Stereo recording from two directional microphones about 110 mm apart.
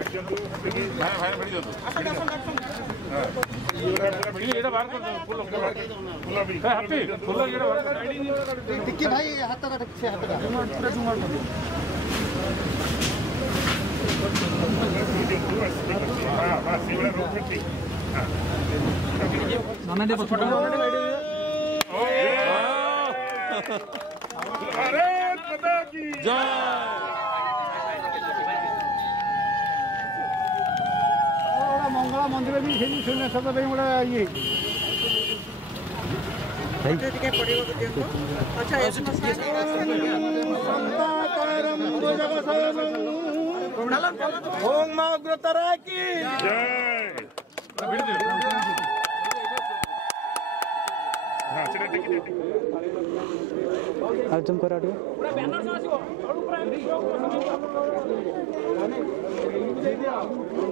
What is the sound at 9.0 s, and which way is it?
A woman's voice, 40° left (ahead or behind).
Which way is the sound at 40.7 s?
30° right (ahead or behind).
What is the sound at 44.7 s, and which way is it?
A man's voice, 25° right (ahead or behind).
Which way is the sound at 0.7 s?
35° right (ahead or behind).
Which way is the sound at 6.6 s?
35° right (ahead or behind).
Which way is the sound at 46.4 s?
35° left (ahead or behind).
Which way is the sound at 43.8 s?
25° left (ahead or behind).